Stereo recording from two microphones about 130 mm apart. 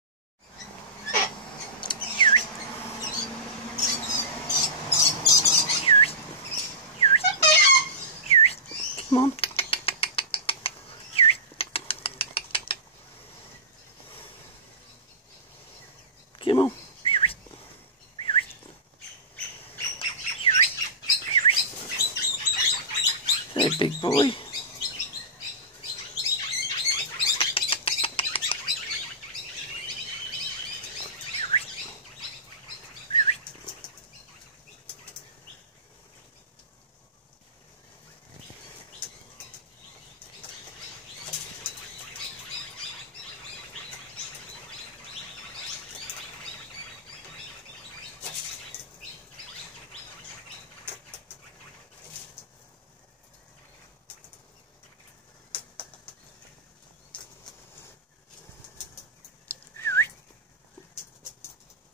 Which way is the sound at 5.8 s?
45° left (ahead or behind).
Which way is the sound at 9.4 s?
45° left (ahead or behind).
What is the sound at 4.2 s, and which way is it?
Mouse, 20° left (ahead or behind).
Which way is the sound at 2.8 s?
20° left (ahead or behind).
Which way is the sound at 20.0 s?
45° left (ahead or behind).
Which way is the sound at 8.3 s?
50° left (ahead or behind).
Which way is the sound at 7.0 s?
45° left (ahead or behind).